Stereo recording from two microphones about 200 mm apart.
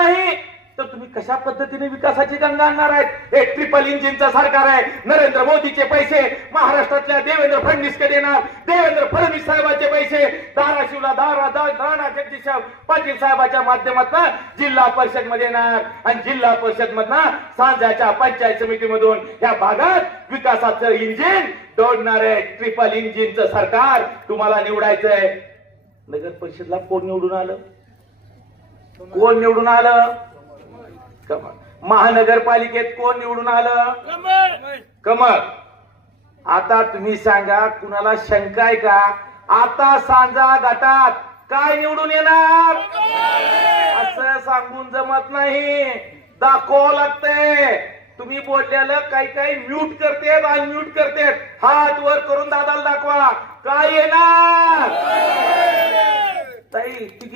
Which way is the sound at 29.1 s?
15° right (ahead or behind).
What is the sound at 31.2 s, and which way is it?
A man's voice, 15° right (ahead or behind).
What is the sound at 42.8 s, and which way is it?
Crowd, 25° right (ahead or behind).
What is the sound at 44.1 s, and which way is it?
A man's voice, 15° right (ahead or behind).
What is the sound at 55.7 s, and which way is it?
Crowd, 30° right (ahead or behind).